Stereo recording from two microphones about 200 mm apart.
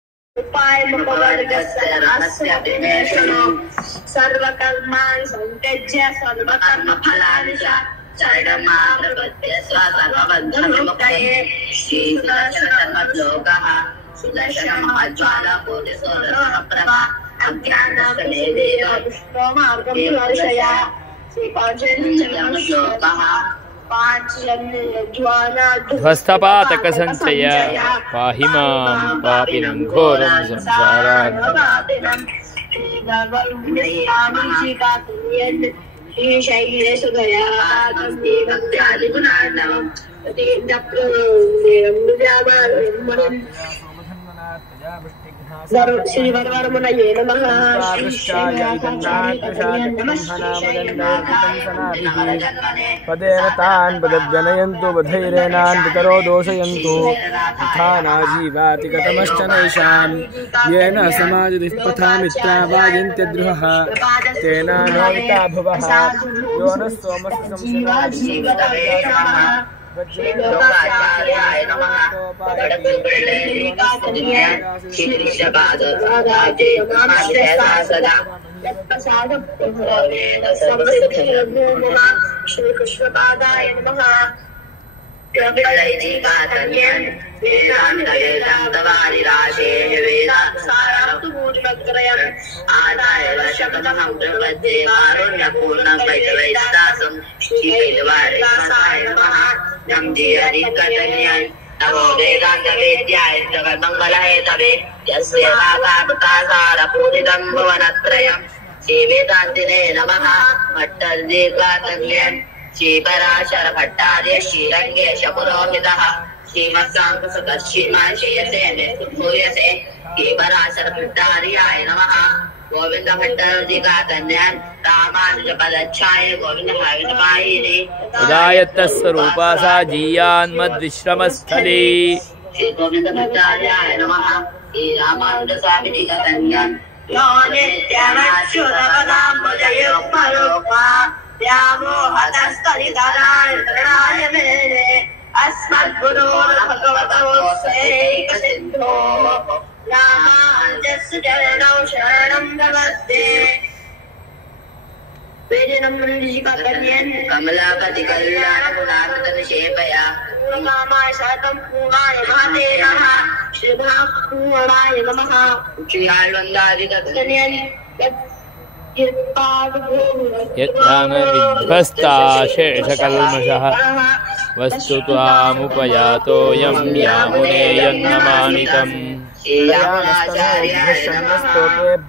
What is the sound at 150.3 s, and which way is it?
A man's voice, 35° right (ahead or behind).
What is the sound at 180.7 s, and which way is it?
A woman's voice, 40° right (ahead or behind).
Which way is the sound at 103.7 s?
25° left (ahead or behind).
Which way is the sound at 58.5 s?
50° right (ahead or behind).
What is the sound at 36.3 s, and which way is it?
A woman's voice, 45° right (ahead or behind).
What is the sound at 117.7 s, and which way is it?
A woman's voice, 60° right (ahead or behind).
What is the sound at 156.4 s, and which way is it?
A man's voice, 65° right (ahead or behind).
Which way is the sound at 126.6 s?
50° left (ahead or behind).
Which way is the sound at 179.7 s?
10° right (ahead or behind).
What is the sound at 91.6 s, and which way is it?
Speech, 70° right (ahead or behind).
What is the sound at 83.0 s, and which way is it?
Speech, 70° left (ahead or behind).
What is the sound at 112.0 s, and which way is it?
Speech, 40° right (ahead or behind).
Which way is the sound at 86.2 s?
65° right (ahead or behind).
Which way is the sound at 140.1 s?
20° right (ahead or behind).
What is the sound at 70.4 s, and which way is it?
Speech, 55° left (ahead or behind).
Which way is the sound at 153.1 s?
65° right (ahead or behind).